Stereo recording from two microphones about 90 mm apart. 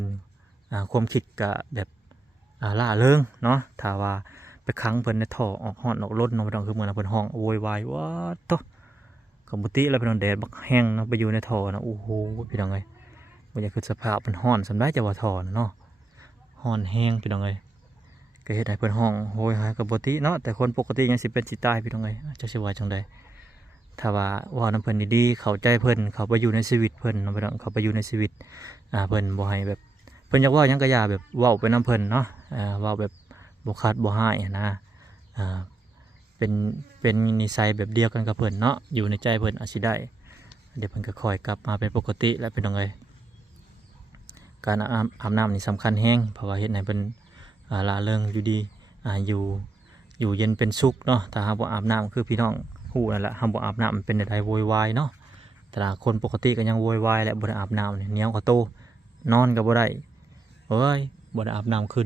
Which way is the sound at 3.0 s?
30° right (ahead or behind).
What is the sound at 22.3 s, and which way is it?
Speech, 55° right (ahead or behind).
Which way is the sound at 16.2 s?
40° right (ahead or behind).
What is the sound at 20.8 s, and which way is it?
Speech, 35° right (ahead or behind).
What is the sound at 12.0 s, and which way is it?
Speech, 45° right (ahead or behind).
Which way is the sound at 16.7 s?
90° right.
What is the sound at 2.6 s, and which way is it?
Speech, 50° right (ahead or behind).